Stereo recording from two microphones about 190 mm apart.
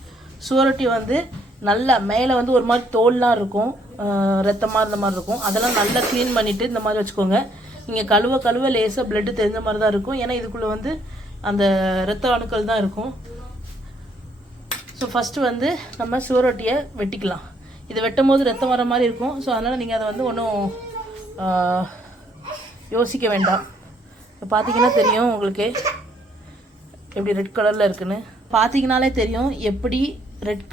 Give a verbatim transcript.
சுவரொட்டி வந்து நல்லா மேலே வந்து ஒரு மாதிரி தோல்லாம் இருக்கும், ரத்தமாக இருந்த மாதிரி இருக்கும். அதெல்லாம் நல்லா க்ளீன் பண்ணிவிட்டு இந்த மாதிரி வச்சுக்கோங்க. நீங்கள் கழுவ கழுவ லேசாக பிளட்டு தெரிஞ்ச மாதிரி தான் இருக்கும், ஏன்னா இதுக்குள்ளே வந்து அந்த ரத்த அணுக்கள் தான் இருக்கும். ஸோ ஃபஸ்ட்டு வந்து நம்ம சுவரொட்டியை வெட்டிக்கலாம். இதை வெட்டும் போது ரத்தம் வர மாதிரி இருக்கும். ஸோ அதனால் நீங்கள் அதை வந்து ஒன்றும் யோசிக்க வேண்டாம். இப்போ பார்த்தீங்கன்னா தெரியும் உங்களுக்கு எப்படி ரெட் கலரில் இருக்குன்னு. பார்த்தீங்கனாலே தெரியும் எப்படி ரெட்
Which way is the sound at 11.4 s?
Centre (ahead or behind).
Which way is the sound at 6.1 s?
5° left (ahead or behind).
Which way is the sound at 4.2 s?
5° left (ahead or behind).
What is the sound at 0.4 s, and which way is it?
A woman's voice, centre (ahead or behind).